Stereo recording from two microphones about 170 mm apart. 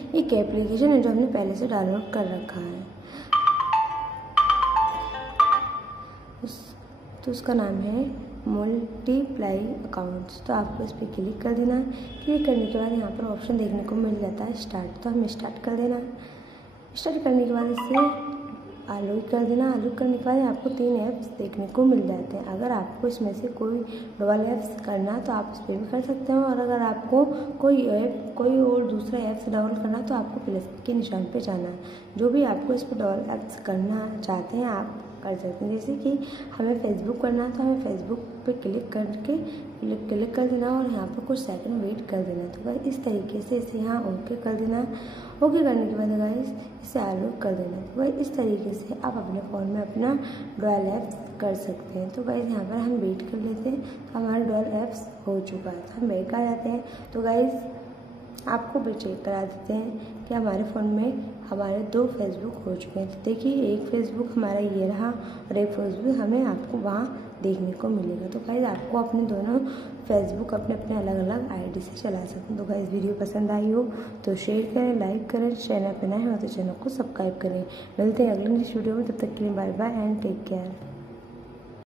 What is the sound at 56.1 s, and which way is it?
A man's voice, 20° right (ahead or behind).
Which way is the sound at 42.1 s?
25° right (ahead or behind).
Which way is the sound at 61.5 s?
25° right (ahead or behind).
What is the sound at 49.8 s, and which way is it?
A man's voice, 25° right (ahead or behind).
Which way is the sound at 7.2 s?
25° right (ahead or behind).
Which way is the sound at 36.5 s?
25° right (ahead or behind).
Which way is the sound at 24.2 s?
20° right (ahead or behind).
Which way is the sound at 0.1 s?
20° right (ahead or behind).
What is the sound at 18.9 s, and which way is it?
A woman's voice, 25° right (ahead or behind).